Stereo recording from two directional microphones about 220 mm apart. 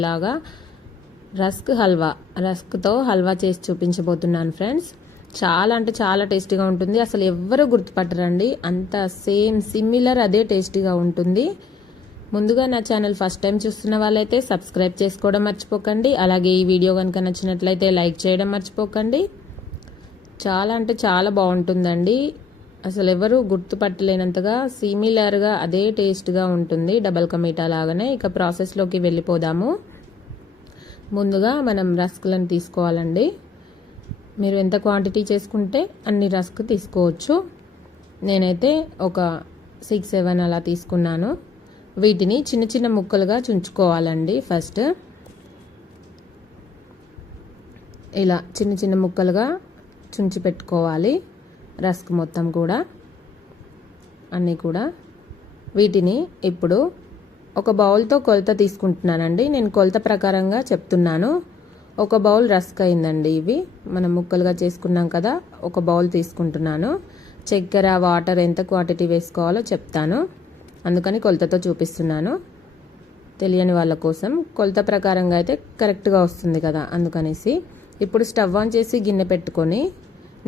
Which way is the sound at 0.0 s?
20° left (ahead or behind).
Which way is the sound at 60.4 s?
15° left (ahead or behind).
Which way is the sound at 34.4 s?
20° left (ahead or behind).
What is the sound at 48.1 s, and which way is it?
A woman's voice, 15° left (ahead or behind).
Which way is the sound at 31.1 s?
20° left (ahead or behind).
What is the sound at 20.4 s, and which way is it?
A woman's voice, 20° left (ahead or behind).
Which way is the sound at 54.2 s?
15° left (ahead or behind).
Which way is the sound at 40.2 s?
20° left (ahead or behind).